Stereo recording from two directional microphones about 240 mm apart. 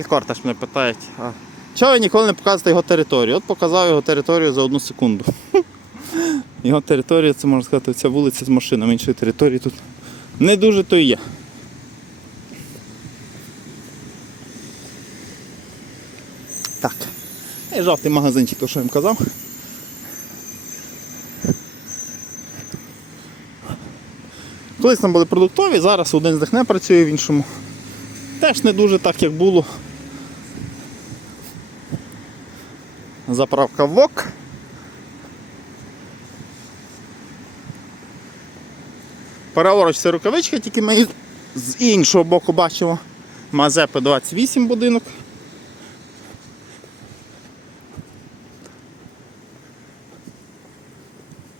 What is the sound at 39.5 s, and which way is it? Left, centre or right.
Speech, centre.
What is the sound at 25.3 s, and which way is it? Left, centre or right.
Speech, right.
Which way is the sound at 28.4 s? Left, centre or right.
Right.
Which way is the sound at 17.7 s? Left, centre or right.
Right.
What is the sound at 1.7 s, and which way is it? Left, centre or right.
Speech, centre.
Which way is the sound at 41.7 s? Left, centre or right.
Centre.